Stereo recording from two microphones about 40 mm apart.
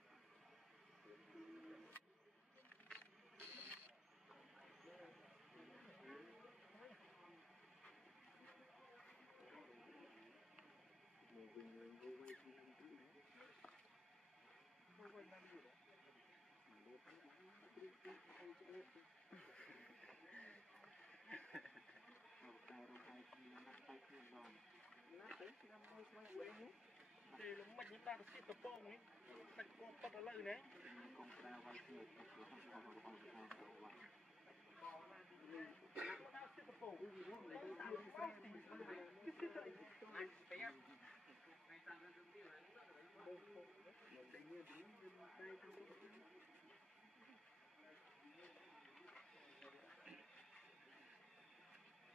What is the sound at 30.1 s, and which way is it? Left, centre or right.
Speech, centre.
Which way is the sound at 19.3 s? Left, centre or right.
Left.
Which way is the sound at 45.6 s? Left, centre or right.
Centre.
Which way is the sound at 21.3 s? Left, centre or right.
Left.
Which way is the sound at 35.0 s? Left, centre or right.
Centre.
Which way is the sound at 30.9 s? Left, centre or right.
Centre.